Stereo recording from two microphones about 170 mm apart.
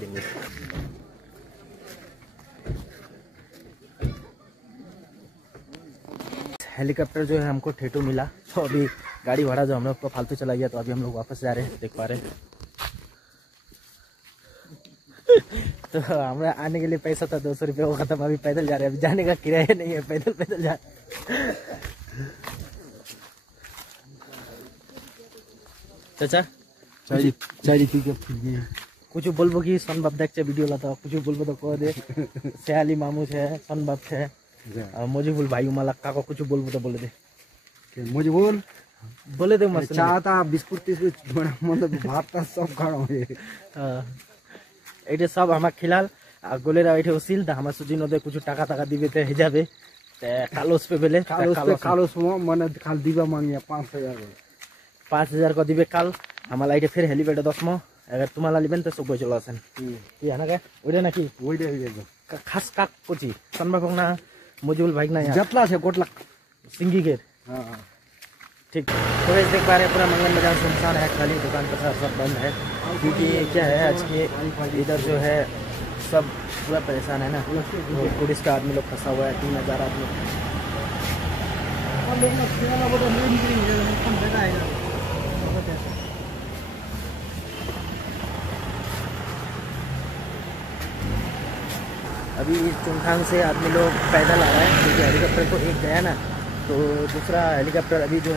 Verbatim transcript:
ini. Helicopter जो है हमको ठेठू मिला, तो अभी गाड़ी भाड़ा जो हम लोग को फालतू चला गया, तो अभी हम लोग वापस जा रहे हैं, देख पा रहे हैं। तो हमें आने के लिए पैसा था दो सौ रुपये, वो खत्म, अभी पैदल जा रहे हैं। अभी जाने का किराया नहीं है, पैदल पैदल जा चाचा चाय चाय कुछ बोलबो कि सन बाप देख वीडियो लाता, कुछ बोलबो तो कह दे। सयाली मामू है, सन बाप है, मजिबुल भाई मलक्का को कुछ बोलबो तो बोले दे। मजिबुल बोले दे मस्त चाहता बिस्कुट तिस्कुट मतलब भात सब खाना है। ये सब हमारे खिलाल गोलेरा ये उसिल हमारे सुजी नदे कुछ टाका टाका दिबे ते हिजाबे कालोस पे बेले कालोस पे कालोस माने काल दिबा मांगिया पाँच हजार पाँच हजार को दिबे काल हमारा ये फिर हेलीपैड दसमो अगर तुम्हारा लिबेन तो सब चलो आसन ये है ना क्या ओडे ना की ओडे हो खास काक कोची सनबाफंग ना मजिबुल भाई ना जतला से कोटला सिंगी के हां ठीक। तो इस देख पा रहे हैं पूरा मंगल बाजार सुनसान है, खाली दुकान पर सब बंद है, क्योंकि क्या है आज के इधर जो है सब पूरा परेशान है ना, तो पुलिस का आदमी लोग फंसा हुआ है, तीन हजार आदमी। अभी चुंगथांग से आदमी लोग पैदल आ रहे हैं, क्योंकि हेलीकॉप्टर को एक गया ना, तो दूसरा हेलीकॉप्टर अभी जो है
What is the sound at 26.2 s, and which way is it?
Speech, 75° left (ahead or behind).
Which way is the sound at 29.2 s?
10° left (ahead or behind).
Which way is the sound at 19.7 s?
15° left (ahead or behind).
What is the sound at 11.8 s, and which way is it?
Speech, 30° left (ahead or behind).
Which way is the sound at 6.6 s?
15° left (ahead or behind).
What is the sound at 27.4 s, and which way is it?
Speech, 20° right (ahead or behind).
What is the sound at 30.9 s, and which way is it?
Speech, 15° right (ahead or behind).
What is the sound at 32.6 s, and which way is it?
Speech, centre (ahead or behind).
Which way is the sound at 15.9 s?
15° left (ahead or behind).